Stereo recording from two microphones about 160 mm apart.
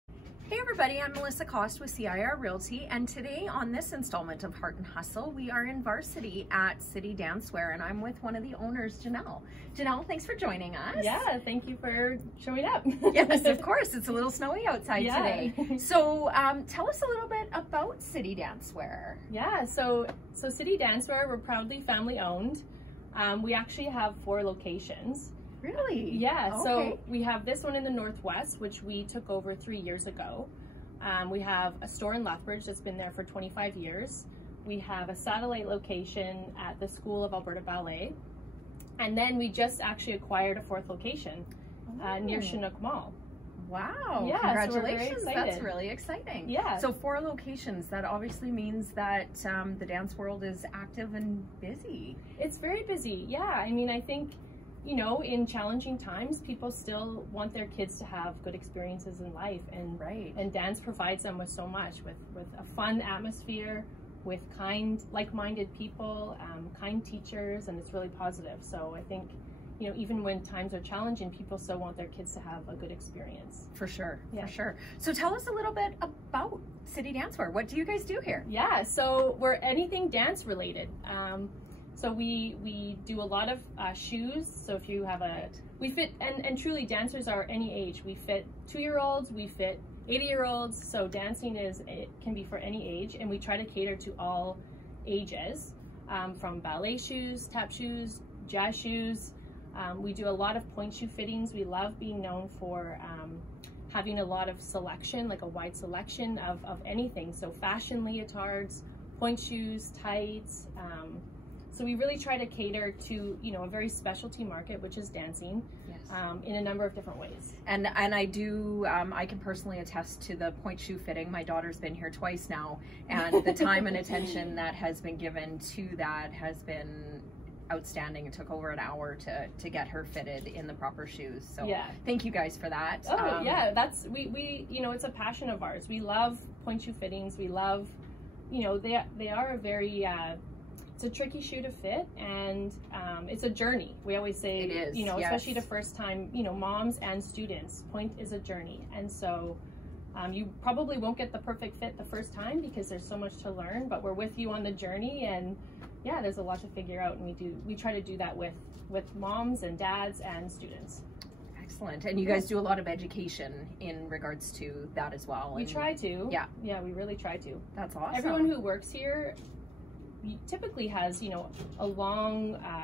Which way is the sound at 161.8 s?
Centre (ahead or behind).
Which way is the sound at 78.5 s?
15° left (ahead or behind).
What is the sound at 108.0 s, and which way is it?
A woman's voice, 15° left (ahead or behind).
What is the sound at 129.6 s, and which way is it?
Speech, centre (ahead or behind).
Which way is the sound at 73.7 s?
Centre (ahead or behind).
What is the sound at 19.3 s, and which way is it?
A woman's voice, 15° left (ahead or behind).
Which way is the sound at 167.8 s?
Centre (ahead or behind).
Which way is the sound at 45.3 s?
15° left (ahead or behind).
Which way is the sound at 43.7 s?
5° left (ahead or behind).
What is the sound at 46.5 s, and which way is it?
A woman's voice, 15° left (ahead or behind).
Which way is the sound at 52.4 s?
15° left (ahead or behind).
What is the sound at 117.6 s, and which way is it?
A woman's voice, centre (ahead or behind).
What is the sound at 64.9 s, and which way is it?
A woman's voice, 15° left (ahead or behind).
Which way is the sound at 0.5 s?
Centre (ahead or behind).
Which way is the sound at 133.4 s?
15° left (ahead or behind).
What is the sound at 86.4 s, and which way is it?
A woman's voice, 15° left (ahead or behind).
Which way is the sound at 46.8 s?
Centre (ahead or behind).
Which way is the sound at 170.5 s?
20° left (ahead or behind).